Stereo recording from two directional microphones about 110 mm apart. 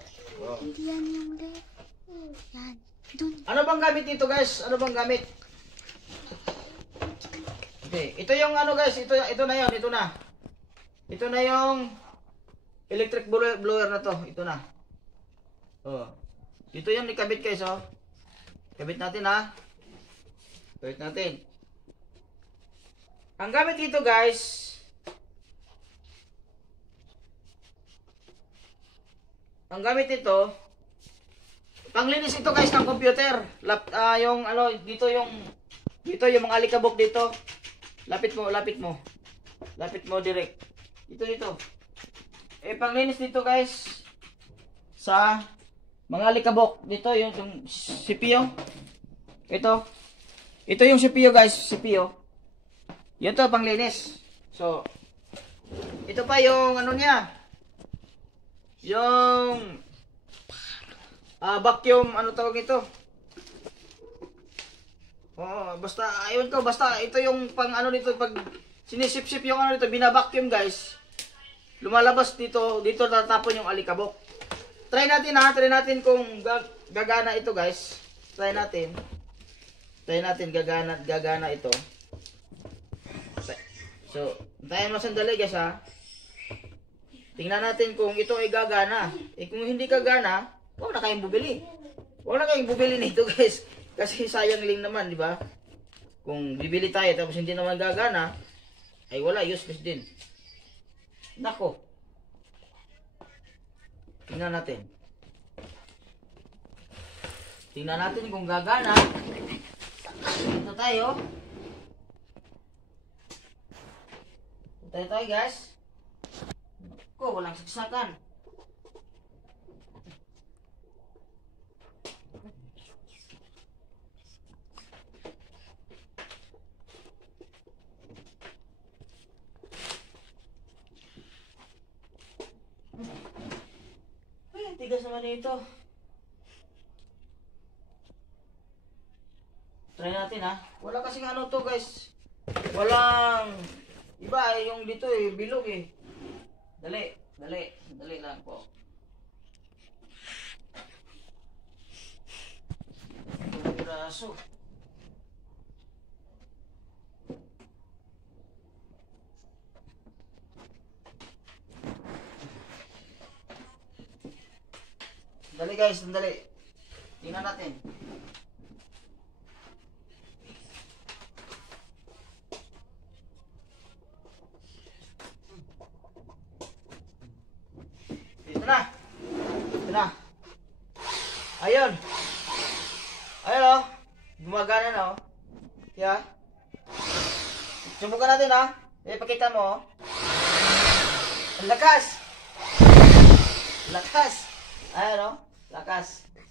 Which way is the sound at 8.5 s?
20° right (ahead or behind).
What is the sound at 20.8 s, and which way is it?
A man's voice, centre (ahead or behind).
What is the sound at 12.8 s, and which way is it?
Speech, 15° right (ahead or behind).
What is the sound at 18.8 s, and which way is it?
A man's voice, centre (ahead or behind).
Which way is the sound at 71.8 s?
Centre (ahead or behind).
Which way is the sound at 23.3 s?
10° left (ahead or behind).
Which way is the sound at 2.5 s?
25° left (ahead or behind).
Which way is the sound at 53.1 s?
10° left (ahead or behind).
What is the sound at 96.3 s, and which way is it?
A man's voice, 5° right (ahead or behind).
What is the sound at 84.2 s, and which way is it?
Speech, 10° right (ahead or behind).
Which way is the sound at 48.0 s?
90° left.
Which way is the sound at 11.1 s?
10° right (ahead or behind).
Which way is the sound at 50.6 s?
90° left.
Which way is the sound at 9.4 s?
Centre (ahead or behind).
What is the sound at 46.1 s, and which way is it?
A man's voice, 40° left (ahead or behind).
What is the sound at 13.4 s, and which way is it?
A man's voice, 5° right (ahead or behind).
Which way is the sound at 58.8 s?
Centre (ahead or behind).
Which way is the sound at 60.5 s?
20° left (ahead or behind).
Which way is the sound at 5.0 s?
25° left (ahead or behind).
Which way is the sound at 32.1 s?
5° left (ahead or behind).